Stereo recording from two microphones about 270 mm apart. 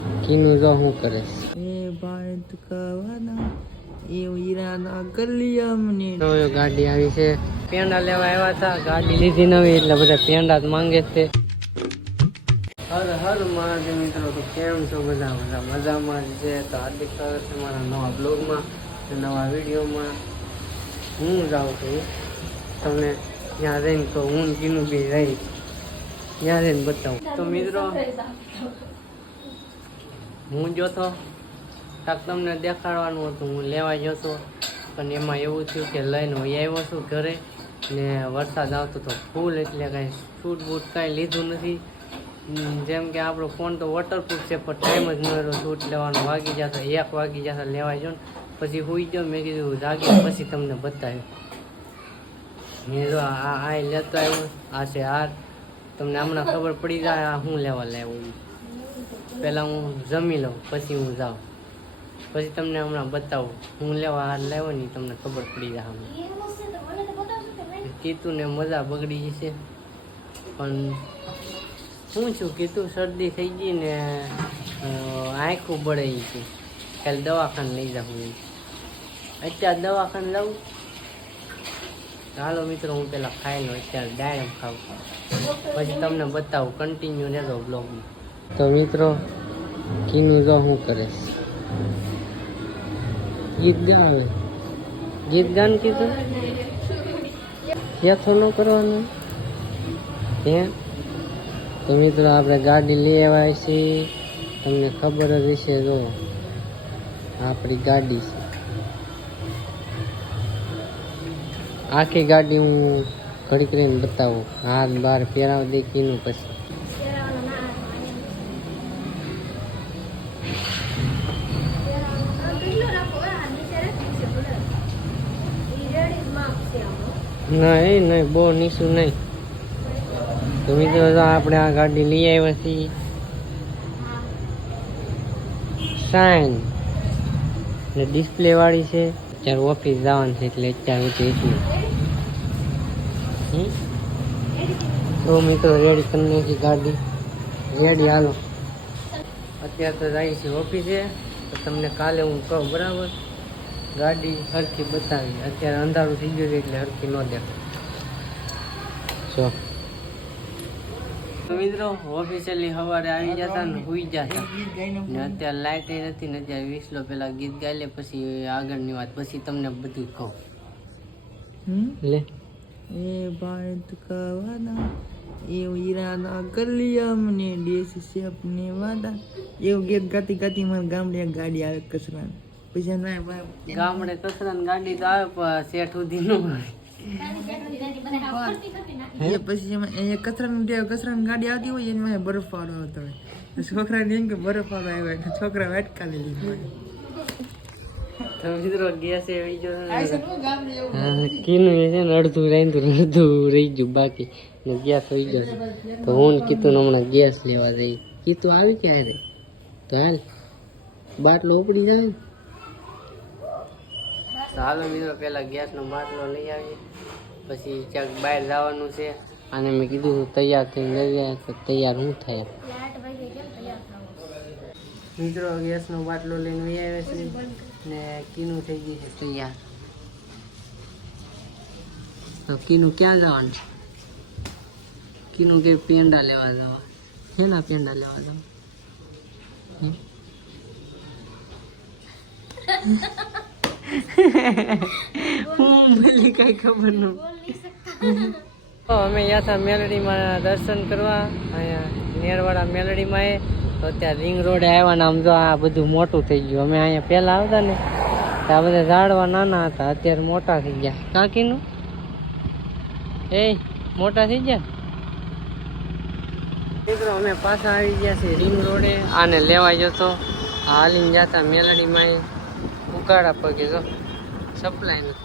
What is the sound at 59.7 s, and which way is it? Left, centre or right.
Speech, centre.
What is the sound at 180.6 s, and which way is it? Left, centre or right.
Speech, centre.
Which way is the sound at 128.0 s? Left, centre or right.
Left.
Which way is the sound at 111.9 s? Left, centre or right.
Centre.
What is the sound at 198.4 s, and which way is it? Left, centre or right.
Speech, centre.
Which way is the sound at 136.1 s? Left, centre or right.
Centre.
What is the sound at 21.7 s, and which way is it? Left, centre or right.
Speech, centre.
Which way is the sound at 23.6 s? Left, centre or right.
Centre.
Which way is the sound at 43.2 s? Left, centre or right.
Centre.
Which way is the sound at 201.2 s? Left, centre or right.
Centre.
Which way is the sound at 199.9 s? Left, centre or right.
Centre.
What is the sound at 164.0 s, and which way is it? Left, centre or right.
Speech, centre.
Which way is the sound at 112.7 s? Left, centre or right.
Left.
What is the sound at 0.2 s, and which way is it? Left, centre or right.
Speech, centre.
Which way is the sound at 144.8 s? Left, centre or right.
Centre.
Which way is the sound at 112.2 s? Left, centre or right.
Centre.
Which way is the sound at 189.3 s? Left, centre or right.
Centre.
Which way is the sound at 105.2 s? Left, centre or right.
Centre.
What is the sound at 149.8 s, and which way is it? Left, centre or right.
Speech, centre.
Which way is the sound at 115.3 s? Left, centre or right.
Centre.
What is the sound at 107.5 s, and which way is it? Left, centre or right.
Speech, centre.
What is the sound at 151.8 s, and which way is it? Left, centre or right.
Speech, centre.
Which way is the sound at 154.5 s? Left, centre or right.
Centre.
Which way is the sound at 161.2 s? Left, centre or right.
Centre.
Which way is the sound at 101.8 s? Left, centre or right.
Centre.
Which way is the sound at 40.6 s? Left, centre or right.
Centre.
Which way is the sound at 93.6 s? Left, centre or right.
Centre.